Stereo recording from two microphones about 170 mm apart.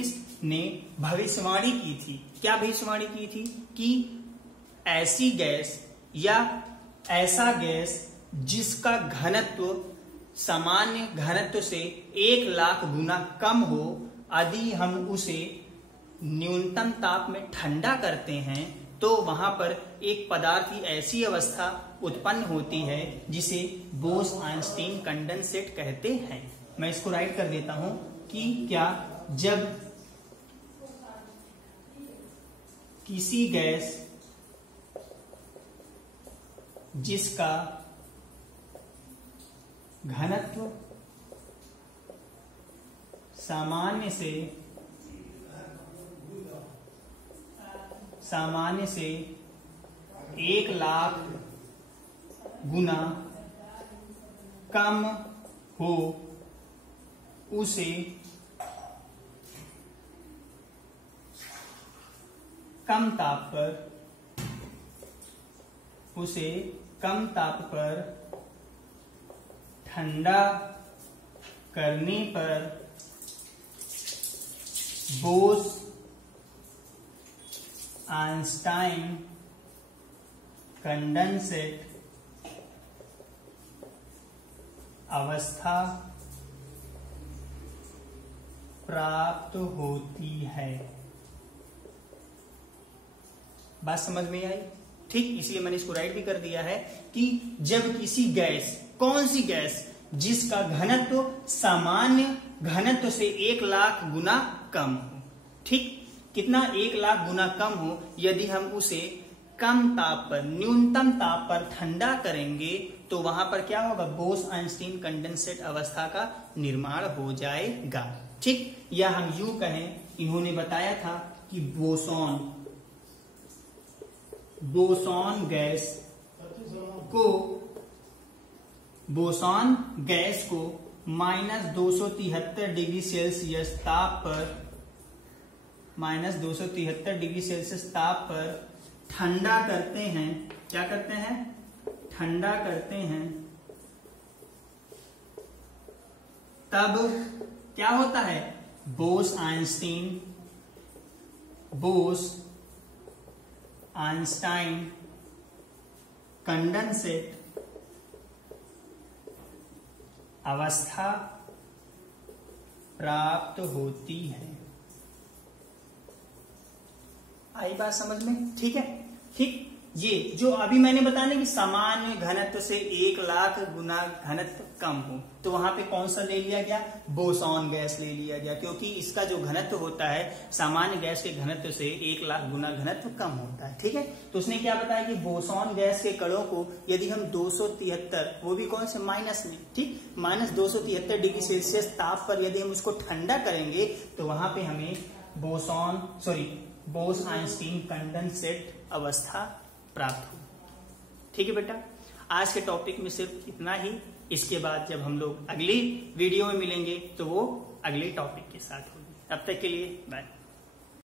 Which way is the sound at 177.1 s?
20° right (ahead or behind).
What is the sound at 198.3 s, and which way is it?
Speech, 20° left (ahead or behind).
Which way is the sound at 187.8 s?
15° left (ahead or behind).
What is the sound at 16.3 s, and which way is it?
Speech, 5° right (ahead or behind).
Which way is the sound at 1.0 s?
15° right (ahead or behind).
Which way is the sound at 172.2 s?
15° right (ahead or behind).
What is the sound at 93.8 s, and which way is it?
Speech, 5° right (ahead or behind).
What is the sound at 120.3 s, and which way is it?
Speech, 5° right (ahead or behind).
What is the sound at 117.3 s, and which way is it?
Speech, centre (ahead or behind).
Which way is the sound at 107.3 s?
5° right (ahead or behind).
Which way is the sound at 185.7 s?
15° left (ahead or behind).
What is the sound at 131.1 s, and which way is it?
Speech, 5° right (ahead or behind).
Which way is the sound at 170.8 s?
10° right (ahead or behind).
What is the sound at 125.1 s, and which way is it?
Speech, 10° right (ahead or behind).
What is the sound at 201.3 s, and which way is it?
A woman's voice, 10° left (ahead or behind).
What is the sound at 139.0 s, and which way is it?
Speech, 10° right (ahead or behind).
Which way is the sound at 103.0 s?
5° right (ahead or behind).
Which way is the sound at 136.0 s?
Centre (ahead or behind).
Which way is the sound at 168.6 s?
20° right (ahead or behind).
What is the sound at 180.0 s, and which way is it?
Speech, centre (ahead or behind).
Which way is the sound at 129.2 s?
Centre (ahead or behind).